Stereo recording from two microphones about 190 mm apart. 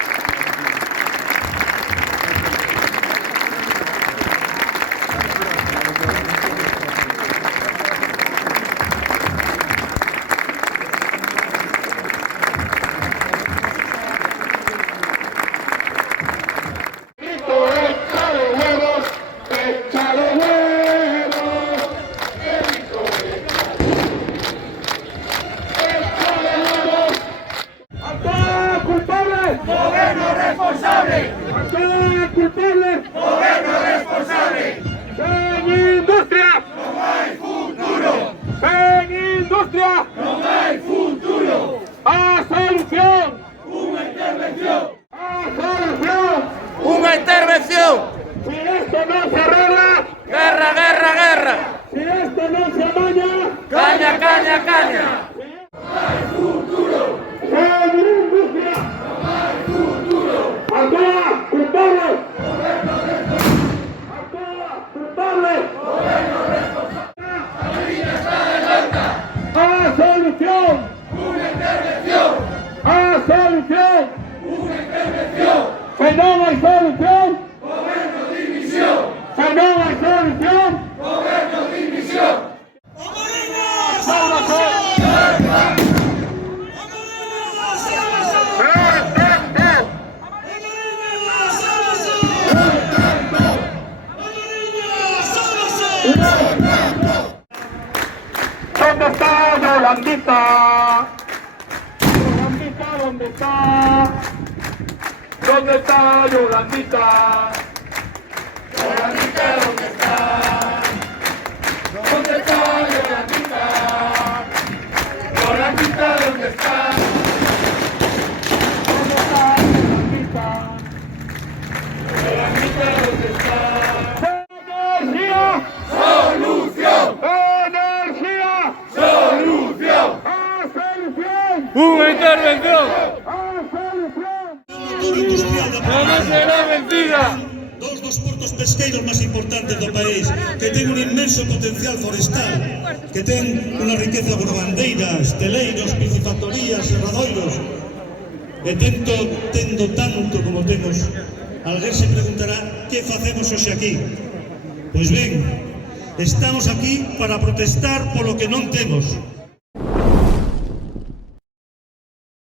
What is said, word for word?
Gobierno responsable. Culpable. Gobierno responsable. En industria. No hay futuro. En industria. No hay futuro. A solución. Una intervención. A solución. Una intervención. Si esto no se arregla. Guerra, guerra, guerra. Si esto no se amaña. Caña, caña, caña. No hay futuro. En industria. No hay futuro. Acá, culpable. Gobierno responsable. Acá, culpable. Gobierno responsable. La línea está adelanta. A solución. Una intervención. A solución. Una intervención. Si no hay solución. Gobierno dimisión. Si no hay solución. Gobierno dimisión. ¿Dónde está Yolandita? Yolandita, ¿dónde está? ¿Dónde está Yolandita? Yolandita, ¿dónde está? ¿Dónde está Yolandita? Yolandita, ¿dónde está? ¿Dónde está Yolandita? Yolandita, ¿dónde está? ¡Energía! ¡Solución! ¡Energía! ¡Solución! ¡A solución! ¡Una intervención! ¡A solución! ¡No será mentira! Dos dos puertos pesqueiros máis importantes do país, que ten un inmenso potencial forestal, que ten unha riqueza por bandeiras, teleiros, piscifactorías, serradoiros, e tento, tendo tanto como temos. Alguén se preguntará que facemos hoxe aquí. Pois ben, estamos aquí para protestar polo que non temos.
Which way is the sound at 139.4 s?
55° left (ahead or behind).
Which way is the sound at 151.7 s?
30° right (ahead or behind).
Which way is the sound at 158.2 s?
50° right (ahead or behind).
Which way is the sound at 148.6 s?
5° left (ahead or behind).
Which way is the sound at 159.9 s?
Centre (ahead or behind).